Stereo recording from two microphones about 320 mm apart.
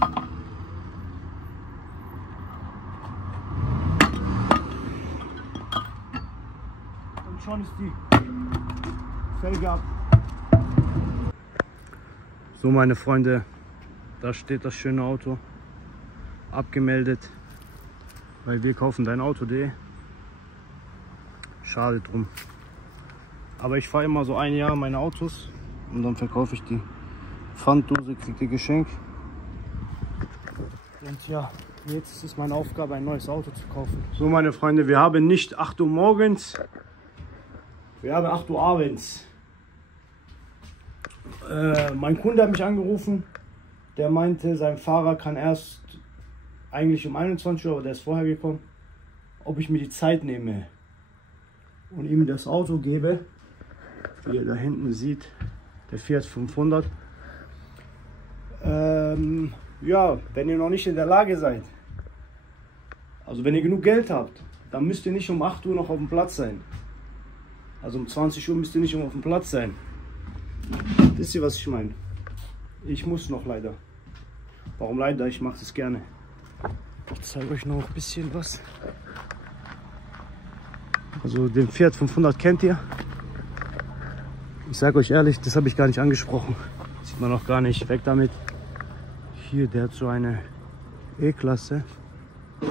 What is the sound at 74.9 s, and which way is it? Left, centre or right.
Speech, centre.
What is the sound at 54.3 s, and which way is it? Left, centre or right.
Speech, centre.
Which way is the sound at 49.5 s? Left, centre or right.
Centre.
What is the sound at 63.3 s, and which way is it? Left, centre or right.
Speech, centre.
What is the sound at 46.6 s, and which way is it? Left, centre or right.
Speech, centre.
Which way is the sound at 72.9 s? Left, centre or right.
Centre.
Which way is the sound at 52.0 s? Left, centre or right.
Centre.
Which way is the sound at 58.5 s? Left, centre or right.
Centre.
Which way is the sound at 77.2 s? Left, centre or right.
Centre.